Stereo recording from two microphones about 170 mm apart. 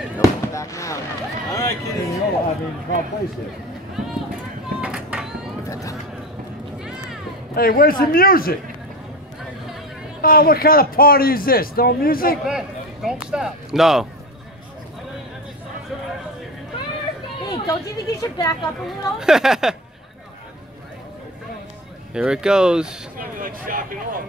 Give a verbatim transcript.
No one back now. All right, kids. No, I mean, wrong place there. Hey, where's the music? Oh, what kind of party is this? No music? Don't stop. No. Hey, don't you think you should back up a little? Here it goes.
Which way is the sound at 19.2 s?
5° right (ahead or behind).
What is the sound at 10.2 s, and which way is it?
A man's voice, 60° left (ahead or behind).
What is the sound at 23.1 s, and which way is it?
Speech, 55° right (ahead or behind).